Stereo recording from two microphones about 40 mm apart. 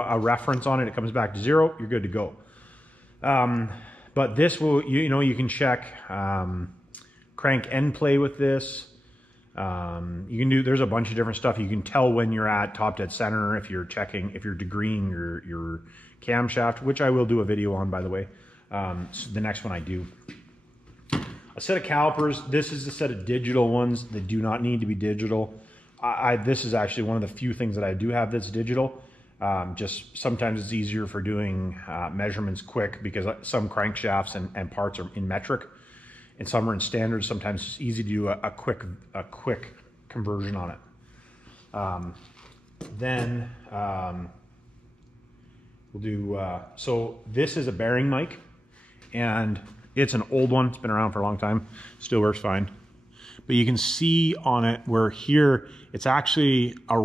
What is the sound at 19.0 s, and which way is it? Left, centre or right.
Speech, left.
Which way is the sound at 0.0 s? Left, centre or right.
Left.